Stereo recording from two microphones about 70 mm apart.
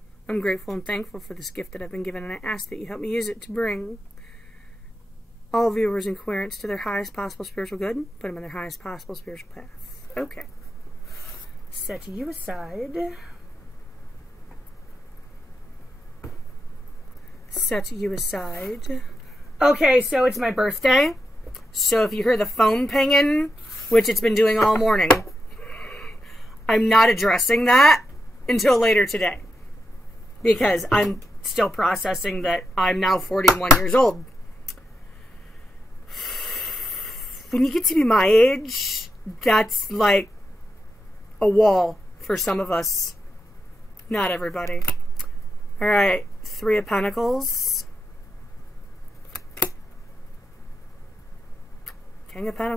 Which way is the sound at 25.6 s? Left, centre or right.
Centre.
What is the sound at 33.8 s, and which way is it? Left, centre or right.
A woman's voice, centre.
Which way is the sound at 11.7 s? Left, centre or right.
Centre.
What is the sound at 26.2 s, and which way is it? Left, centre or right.
Speech, centre.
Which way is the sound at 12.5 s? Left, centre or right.
Centre.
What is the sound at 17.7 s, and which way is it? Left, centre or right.
Speech, centre.